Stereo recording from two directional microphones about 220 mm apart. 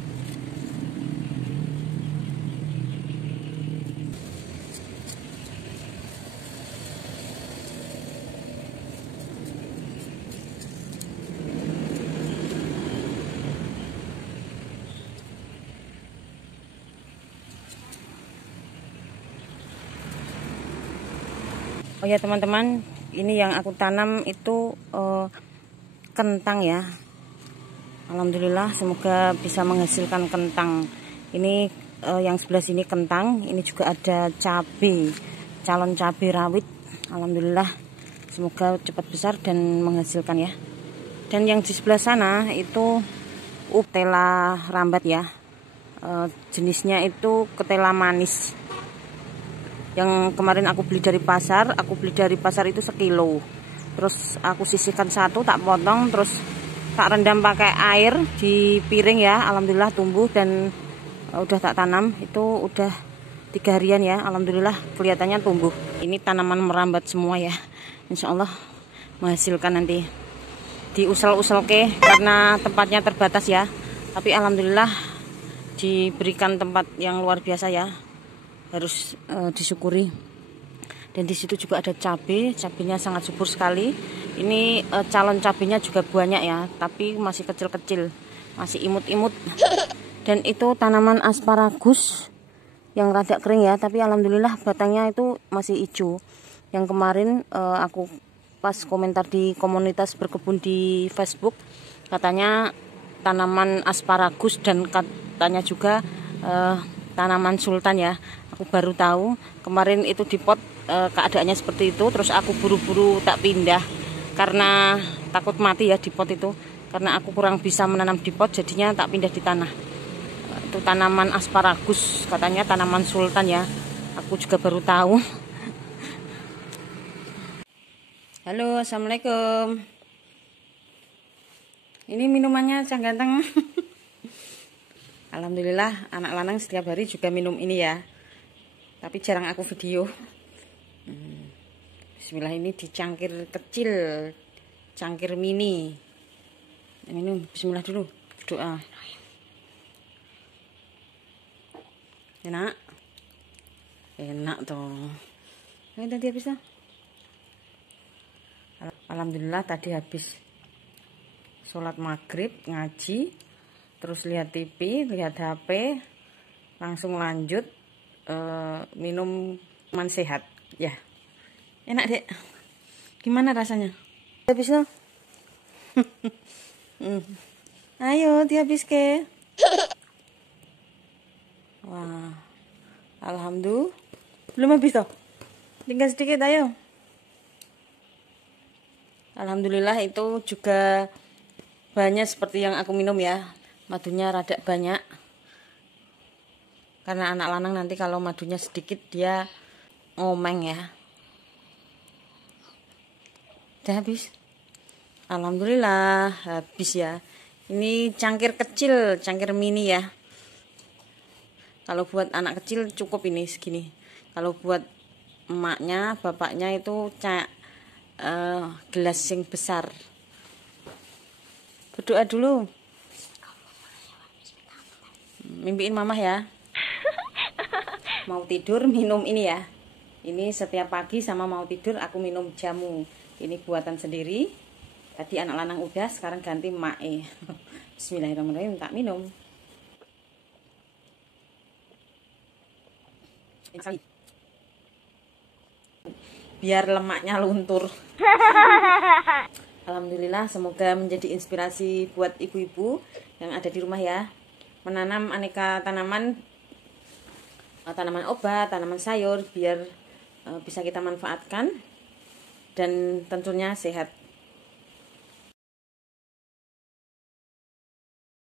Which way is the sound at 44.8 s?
10° right (ahead or behind).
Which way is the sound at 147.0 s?
Centre (ahead or behind).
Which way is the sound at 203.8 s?
Centre (ahead or behind).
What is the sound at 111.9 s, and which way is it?
Speech, centre (ahead or behind).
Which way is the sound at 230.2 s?
5° left (ahead or behind).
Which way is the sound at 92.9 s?
Centre (ahead or behind).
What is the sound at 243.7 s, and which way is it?
Speech, centre (ahead or behind).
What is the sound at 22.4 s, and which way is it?
Speech, 5° right (ahead or behind).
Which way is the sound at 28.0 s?
5° right (ahead or behind).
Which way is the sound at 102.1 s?
5° right (ahead or behind).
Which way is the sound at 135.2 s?
5° left (ahead or behind).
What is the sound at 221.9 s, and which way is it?
A woman's voice, centre (ahead or behind).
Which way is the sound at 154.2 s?
5° left (ahead or behind).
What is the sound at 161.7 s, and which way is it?
A woman's voice, 10° left (ahead or behind).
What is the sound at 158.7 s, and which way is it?
Speech, 5° left (ahead or behind).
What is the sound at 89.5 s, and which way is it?
Speech, centre (ahead or behind).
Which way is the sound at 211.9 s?
Centre (ahead or behind).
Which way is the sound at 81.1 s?
5° right (ahead or behind).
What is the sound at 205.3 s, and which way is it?
A woman's voice, centre (ahead or behind).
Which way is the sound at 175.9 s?
Centre (ahead or behind).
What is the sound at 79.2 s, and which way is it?
Speech, 15° right (ahead or behind).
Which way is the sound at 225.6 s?
Centre (ahead or behind).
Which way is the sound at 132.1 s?
10° left (ahead or behind).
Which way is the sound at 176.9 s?
Centre (ahead or behind).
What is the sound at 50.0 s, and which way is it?
Speech, 10° right (ahead or behind).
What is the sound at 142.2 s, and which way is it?
A woman's voice, 5° left (ahead or behind).